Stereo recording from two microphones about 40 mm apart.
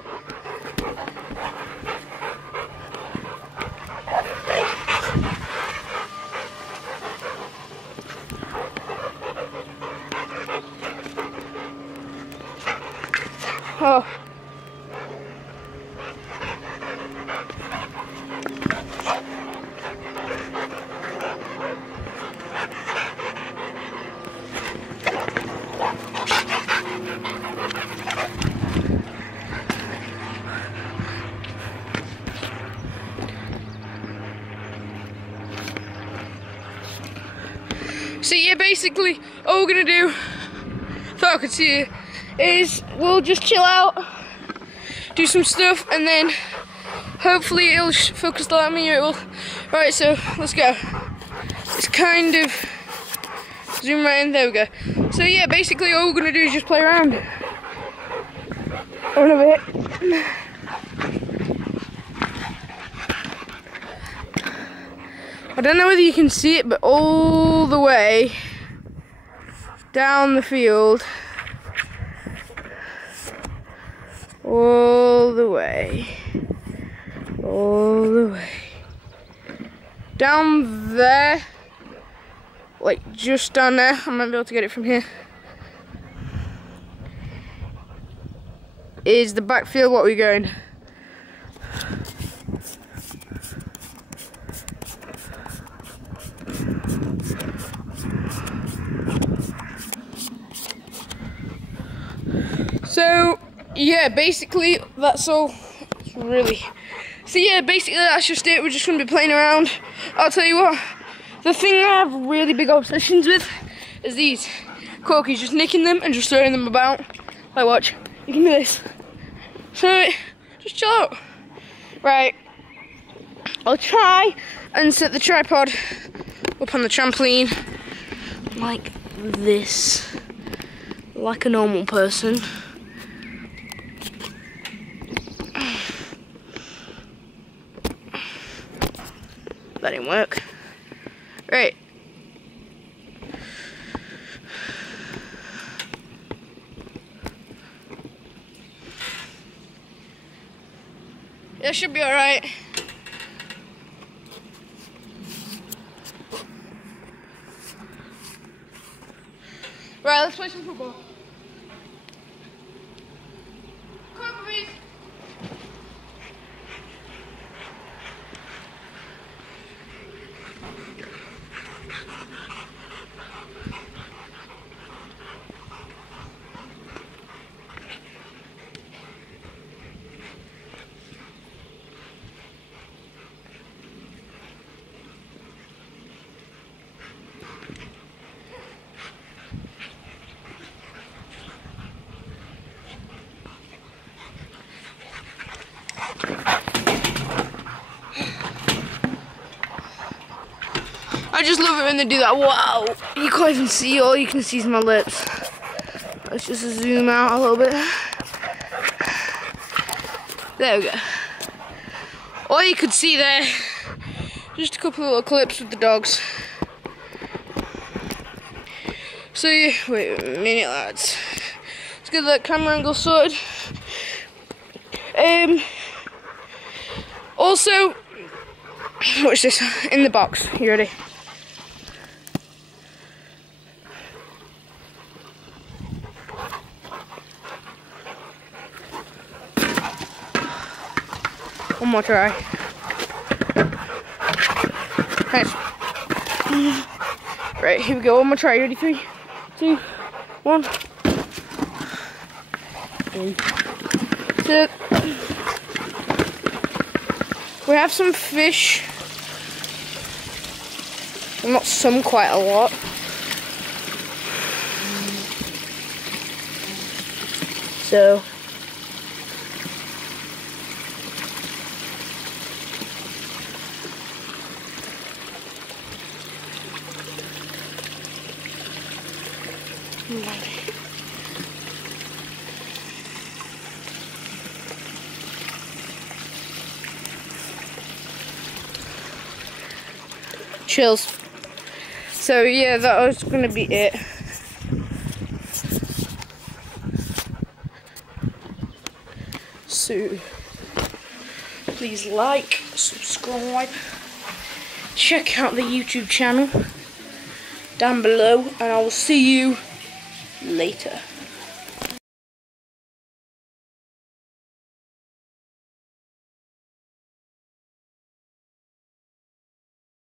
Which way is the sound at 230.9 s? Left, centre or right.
Centre.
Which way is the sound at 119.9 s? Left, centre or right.
Centre.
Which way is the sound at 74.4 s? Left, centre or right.
Centre.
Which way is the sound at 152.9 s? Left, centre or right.
Left.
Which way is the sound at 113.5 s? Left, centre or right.
Centre.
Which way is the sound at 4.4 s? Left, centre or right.
Right.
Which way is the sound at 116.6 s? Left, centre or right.
Left.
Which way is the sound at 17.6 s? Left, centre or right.
Right.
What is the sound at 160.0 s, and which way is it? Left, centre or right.
A man's voice, centre.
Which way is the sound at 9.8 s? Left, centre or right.
Centre.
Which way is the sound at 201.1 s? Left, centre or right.
Centre.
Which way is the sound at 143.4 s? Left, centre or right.
Centre.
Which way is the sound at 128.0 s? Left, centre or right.
Centre.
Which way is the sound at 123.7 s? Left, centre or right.
Left.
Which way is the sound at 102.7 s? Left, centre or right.
Right.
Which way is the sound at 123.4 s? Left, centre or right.
Left.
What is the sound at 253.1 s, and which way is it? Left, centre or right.
Speech, centre.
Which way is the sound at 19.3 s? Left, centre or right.
Right.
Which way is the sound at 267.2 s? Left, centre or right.
Left.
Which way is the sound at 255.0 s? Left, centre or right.
Right.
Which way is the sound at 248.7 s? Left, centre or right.
Right.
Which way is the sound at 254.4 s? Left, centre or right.
Right.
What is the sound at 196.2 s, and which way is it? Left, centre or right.
Dog, right.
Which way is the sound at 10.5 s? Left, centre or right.
Right.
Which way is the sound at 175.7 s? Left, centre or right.
Centre.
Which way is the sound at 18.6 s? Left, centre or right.
Centre.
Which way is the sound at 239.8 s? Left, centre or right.
Centre.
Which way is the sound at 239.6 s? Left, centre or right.
Right.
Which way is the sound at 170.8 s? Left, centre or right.
Centre.